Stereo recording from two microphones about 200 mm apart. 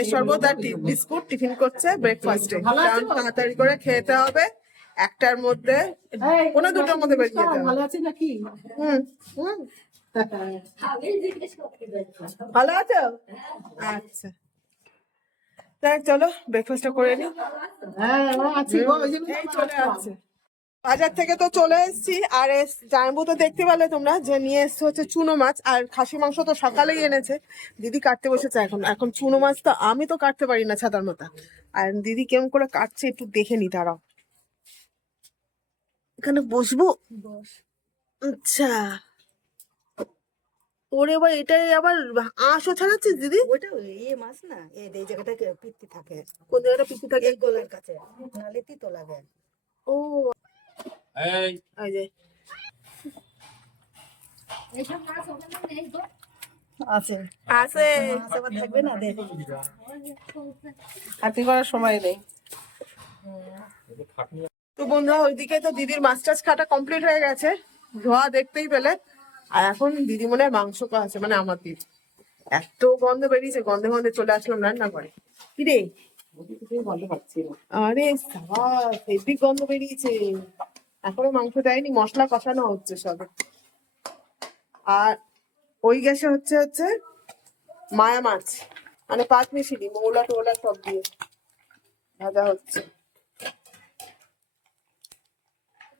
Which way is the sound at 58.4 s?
25° right (ahead or behind).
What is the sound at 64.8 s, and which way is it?
Speech, 5° right (ahead or behind).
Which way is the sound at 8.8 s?
10° right (ahead or behind).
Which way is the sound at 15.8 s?
10° right (ahead or behind).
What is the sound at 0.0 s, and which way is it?
A woman's voice, 5° right (ahead or behind).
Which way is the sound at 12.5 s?
15° right (ahead or behind).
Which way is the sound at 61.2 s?
25° right (ahead or behind).